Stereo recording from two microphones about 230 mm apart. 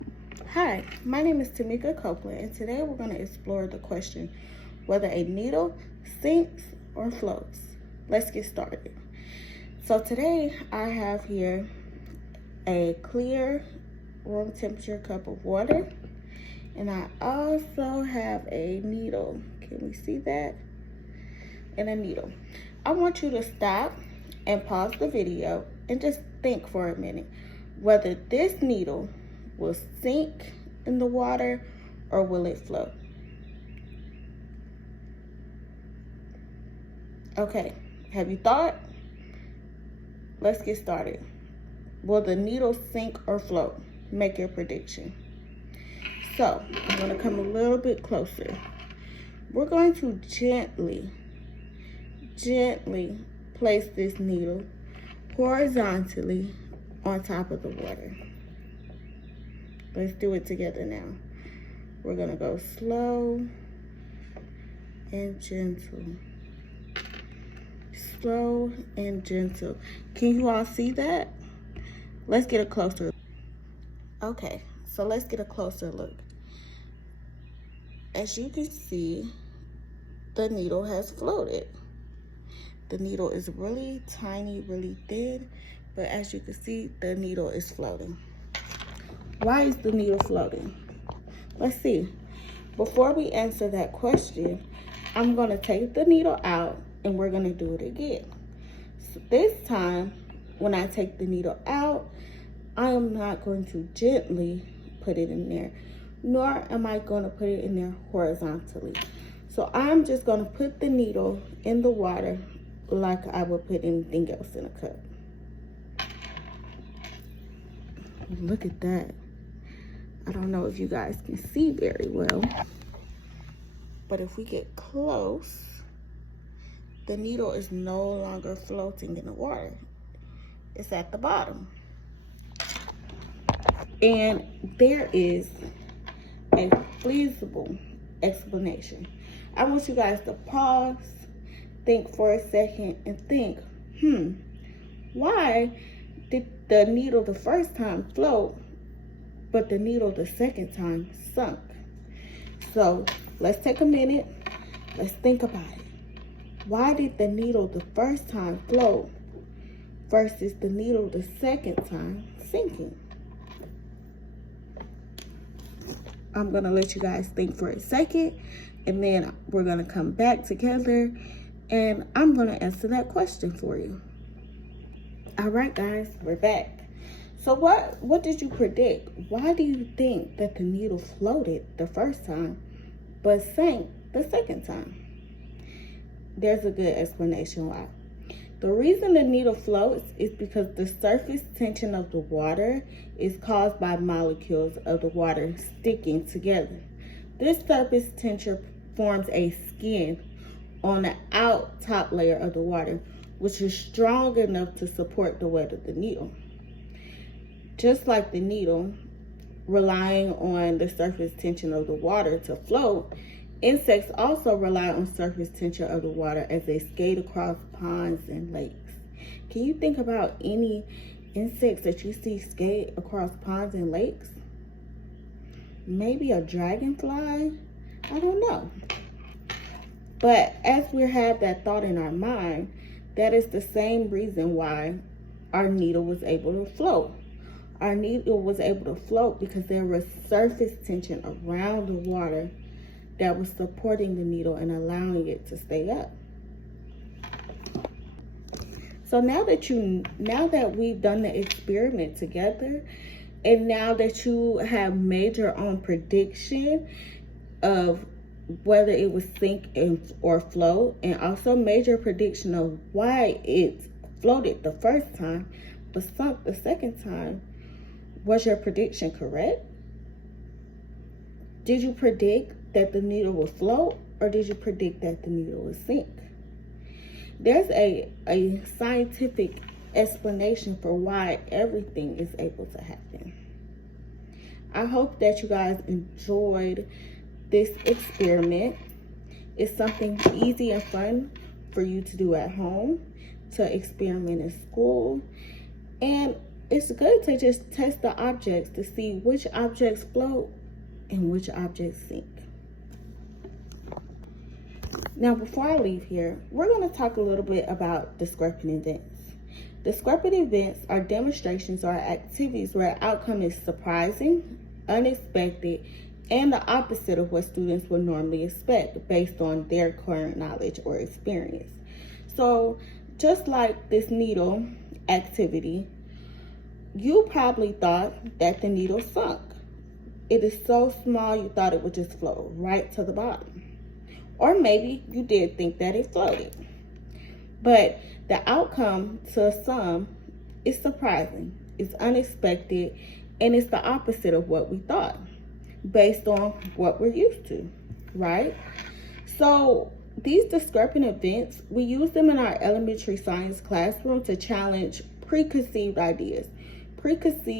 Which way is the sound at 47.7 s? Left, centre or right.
Centre.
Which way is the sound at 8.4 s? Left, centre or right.
Centre.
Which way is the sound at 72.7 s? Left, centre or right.
Centre.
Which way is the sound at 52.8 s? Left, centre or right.
Centre.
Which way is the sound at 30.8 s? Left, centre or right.
Centre.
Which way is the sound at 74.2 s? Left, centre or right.
Centre.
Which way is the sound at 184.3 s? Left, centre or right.
Left.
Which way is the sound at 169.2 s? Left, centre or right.
Centre.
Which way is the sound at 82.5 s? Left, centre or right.
Centre.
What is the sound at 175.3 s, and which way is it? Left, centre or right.
Speech, centre.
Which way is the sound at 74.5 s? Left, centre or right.
Centre.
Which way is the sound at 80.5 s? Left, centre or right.
Centre.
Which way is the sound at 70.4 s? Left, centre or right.
Centre.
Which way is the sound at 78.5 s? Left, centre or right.
Centre.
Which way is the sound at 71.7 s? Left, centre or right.
Centre.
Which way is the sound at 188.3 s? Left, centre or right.
Left.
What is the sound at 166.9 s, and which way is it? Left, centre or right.
Speech, centre.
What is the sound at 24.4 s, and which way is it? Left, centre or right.
A woman's voice, centre.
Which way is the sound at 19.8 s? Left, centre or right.
Centre.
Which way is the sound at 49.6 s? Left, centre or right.
Centre.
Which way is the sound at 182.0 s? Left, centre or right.
Left.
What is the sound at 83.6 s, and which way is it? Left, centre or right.
Speech, centre.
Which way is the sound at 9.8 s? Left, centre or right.
Centre.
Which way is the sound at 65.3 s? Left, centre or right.
Centre.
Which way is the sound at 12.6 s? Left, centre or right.
Centre.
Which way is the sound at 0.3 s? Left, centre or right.
Centre.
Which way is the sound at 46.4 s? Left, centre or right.
Centre.